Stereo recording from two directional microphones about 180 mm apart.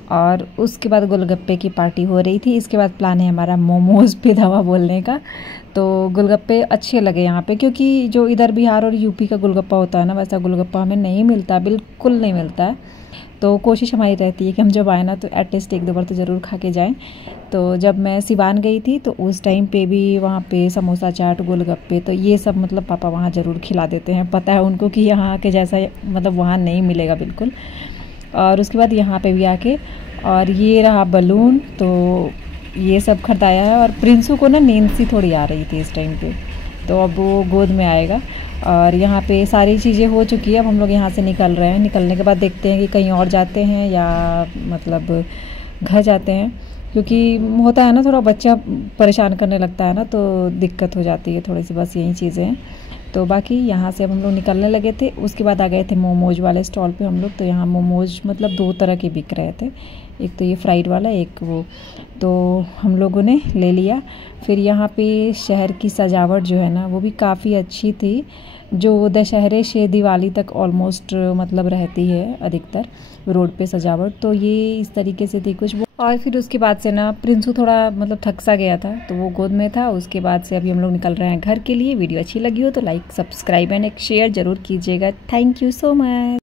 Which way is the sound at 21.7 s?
30° left (ahead or behind).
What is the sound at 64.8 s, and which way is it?
A woman's voice, 30° left (ahead or behind).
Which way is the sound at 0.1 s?
25° left (ahead or behind).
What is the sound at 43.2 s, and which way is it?
A woman's voice, 30° left (ahead or behind).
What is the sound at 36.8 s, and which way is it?
A woman's voice, 30° left (ahead or behind).